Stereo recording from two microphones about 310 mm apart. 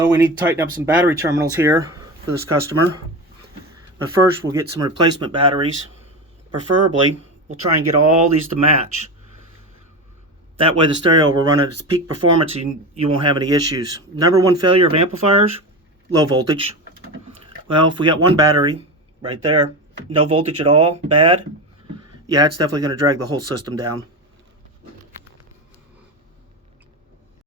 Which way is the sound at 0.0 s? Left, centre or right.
Centre.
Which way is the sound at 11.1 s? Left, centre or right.
Centre.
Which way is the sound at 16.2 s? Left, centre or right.
Centre.